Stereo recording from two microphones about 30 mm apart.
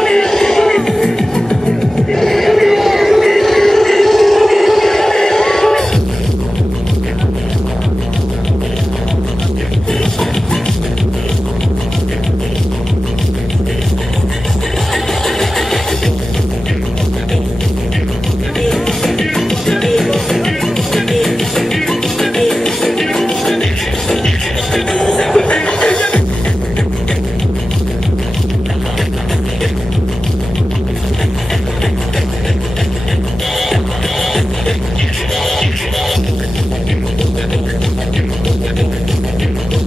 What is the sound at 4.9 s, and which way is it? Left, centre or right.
Music, centre.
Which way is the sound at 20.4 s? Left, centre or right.
Centre.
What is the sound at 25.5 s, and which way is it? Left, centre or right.
Music, left.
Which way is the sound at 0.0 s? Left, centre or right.
Centre.